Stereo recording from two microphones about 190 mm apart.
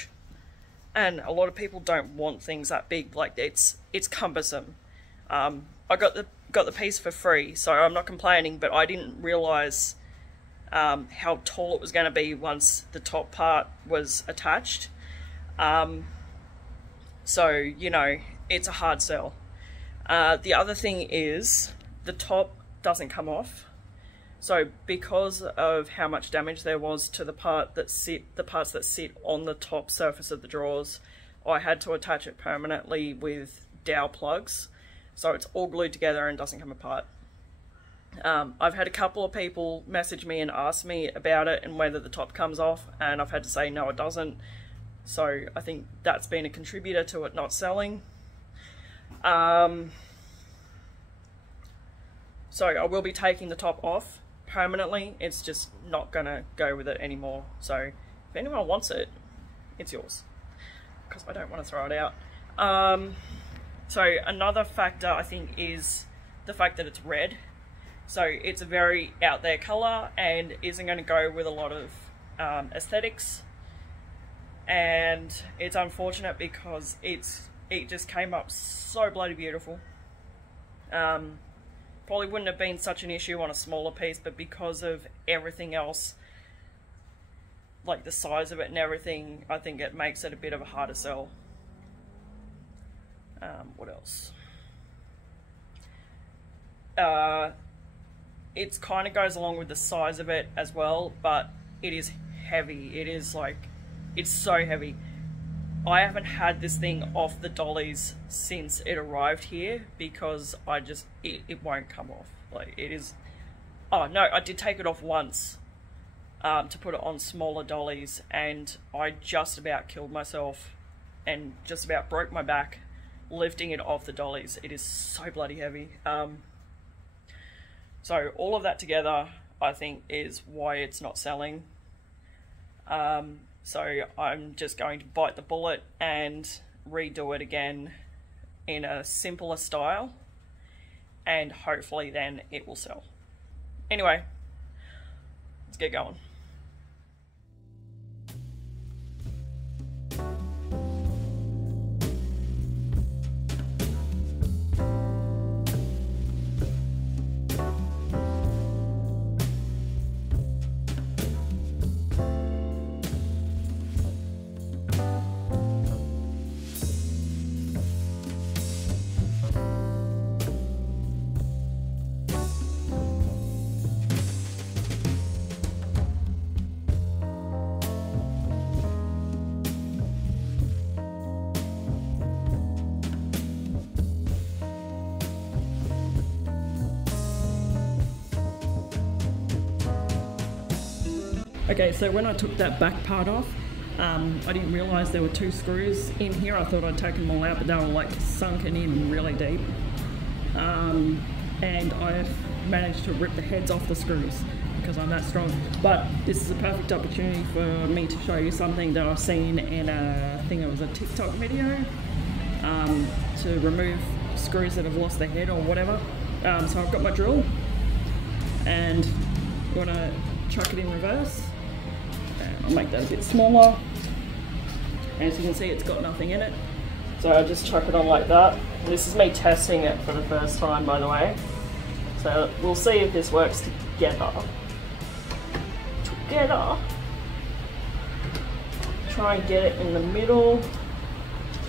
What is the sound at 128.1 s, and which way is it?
Speech, 10° right (ahead or behind).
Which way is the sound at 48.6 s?
5° right (ahead or behind).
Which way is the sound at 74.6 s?
10° right (ahead or behind).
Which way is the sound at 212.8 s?
Centre (ahead or behind).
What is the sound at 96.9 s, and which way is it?
Speech, 10° right (ahead or behind).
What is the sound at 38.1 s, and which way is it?
Speech, 5° right (ahead or behind).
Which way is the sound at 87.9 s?
10° right (ahead or behind).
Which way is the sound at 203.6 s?
60° right (ahead or behind).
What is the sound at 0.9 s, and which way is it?
Speech, centre (ahead or behind).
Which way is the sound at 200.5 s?
75° right (ahead or behind).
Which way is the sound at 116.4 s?
5° right (ahead or behind).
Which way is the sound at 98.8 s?
5° right (ahead or behind).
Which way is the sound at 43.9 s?
Centre (ahead or behind).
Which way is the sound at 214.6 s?
65° right (ahead or behind).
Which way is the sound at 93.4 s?
5° right (ahead or behind).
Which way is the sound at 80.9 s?
10° right (ahead or behind).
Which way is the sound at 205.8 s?
65° right (ahead or behind).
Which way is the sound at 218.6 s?
70° right (ahead or behind).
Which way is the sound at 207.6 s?
75° right (ahead or behind).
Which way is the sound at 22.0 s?
5° right (ahead or behind).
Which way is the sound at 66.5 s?
5° right (ahead or behind).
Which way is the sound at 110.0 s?
5° right (ahead or behind).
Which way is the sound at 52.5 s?
Centre (ahead or behind).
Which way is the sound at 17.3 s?
Centre (ahead or behind).